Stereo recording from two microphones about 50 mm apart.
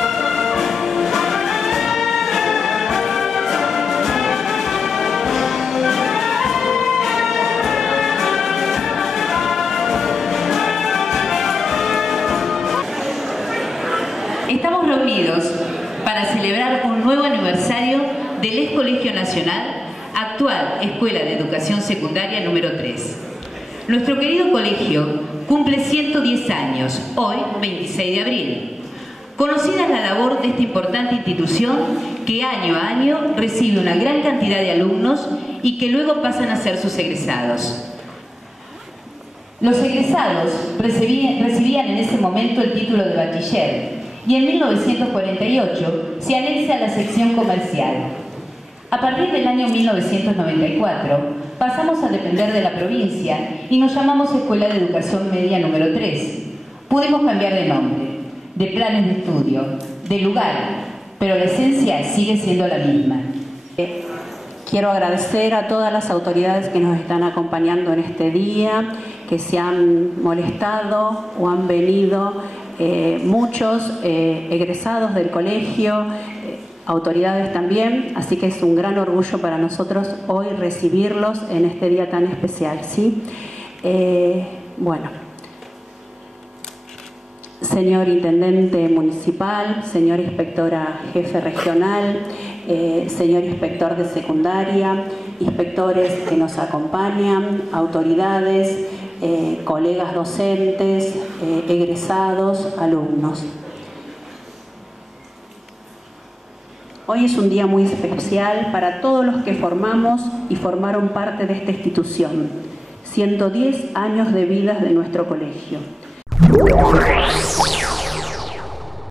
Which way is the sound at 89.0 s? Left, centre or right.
Centre.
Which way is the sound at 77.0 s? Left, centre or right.
Centre.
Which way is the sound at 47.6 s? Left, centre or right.
Centre.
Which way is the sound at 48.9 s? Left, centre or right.
Centre.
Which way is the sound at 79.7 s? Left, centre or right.
Centre.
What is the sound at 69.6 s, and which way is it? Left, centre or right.
A woman's voice, centre.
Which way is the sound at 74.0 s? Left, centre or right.
Centre.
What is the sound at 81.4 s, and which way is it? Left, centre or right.
A man's voice, centre.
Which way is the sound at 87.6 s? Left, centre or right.
Centre.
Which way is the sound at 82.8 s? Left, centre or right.
Centre.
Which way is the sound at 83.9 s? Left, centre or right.
Centre.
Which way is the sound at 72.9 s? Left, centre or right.
Centre.